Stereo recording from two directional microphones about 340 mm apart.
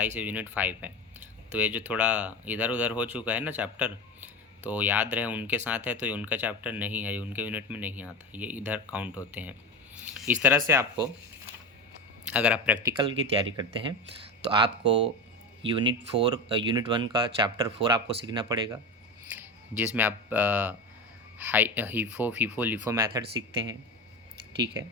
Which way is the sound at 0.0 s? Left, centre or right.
Centre.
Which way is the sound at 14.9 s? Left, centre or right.
Centre.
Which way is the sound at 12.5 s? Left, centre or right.
Centre.